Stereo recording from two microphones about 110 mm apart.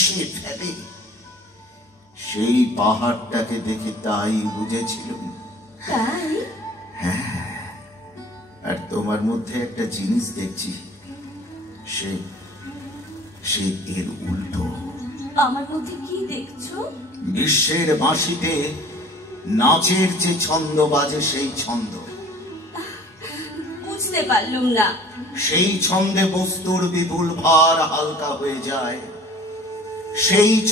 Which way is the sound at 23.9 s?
25° left (ahead or behind).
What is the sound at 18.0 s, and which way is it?
A man's voice, 25° left (ahead or behind).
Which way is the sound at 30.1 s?
25° left (ahead or behind).